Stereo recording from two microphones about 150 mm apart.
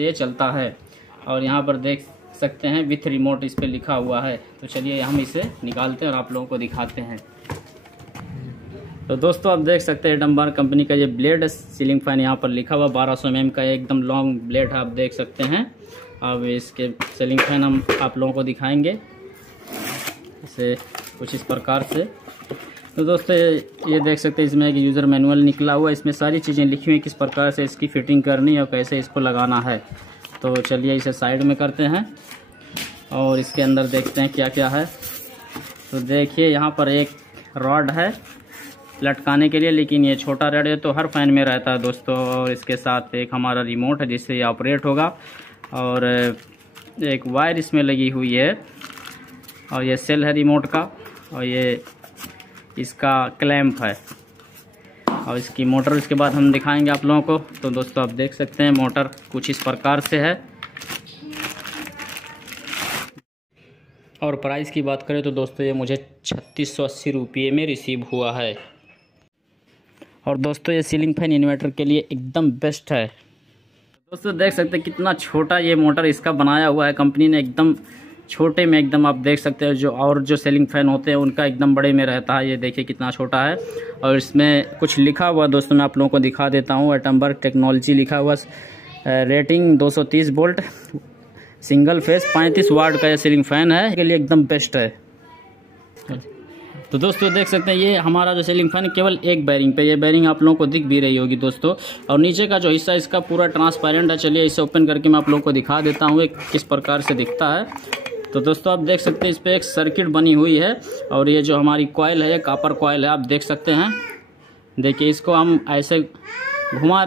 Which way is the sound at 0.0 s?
30° right (ahead or behind).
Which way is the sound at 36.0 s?
30° right (ahead or behind).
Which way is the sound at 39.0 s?
10° left (ahead or behind).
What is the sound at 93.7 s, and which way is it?
Speech, 10° right (ahead or behind).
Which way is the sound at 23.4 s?
25° right (ahead or behind).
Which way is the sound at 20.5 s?
30° right (ahead or behind).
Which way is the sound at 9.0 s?
30° right (ahead or behind).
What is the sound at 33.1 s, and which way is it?
Speech, 30° right (ahead or behind).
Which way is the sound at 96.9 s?
55° right (ahead or behind).